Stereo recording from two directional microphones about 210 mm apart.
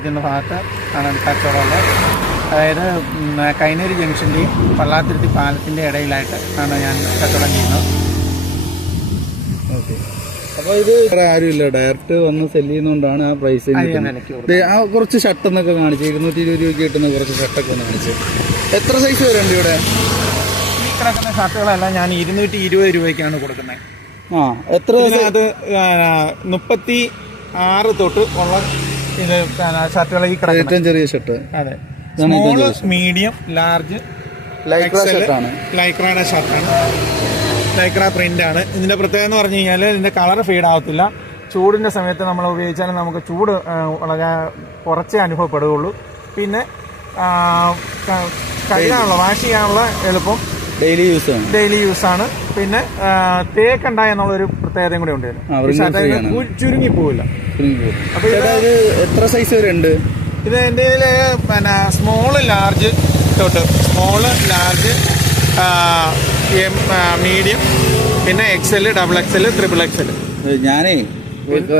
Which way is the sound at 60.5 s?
15° left (ahead or behind).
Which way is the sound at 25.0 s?
35° left (ahead or behind).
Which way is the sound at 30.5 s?
45° right (ahead or behind).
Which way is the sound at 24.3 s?
30° right (ahead or behind).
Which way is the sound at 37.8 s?
45° left (ahead or behind).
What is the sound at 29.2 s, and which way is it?
Speech, 25° left (ahead or behind).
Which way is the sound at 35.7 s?
45° left (ahead or behind).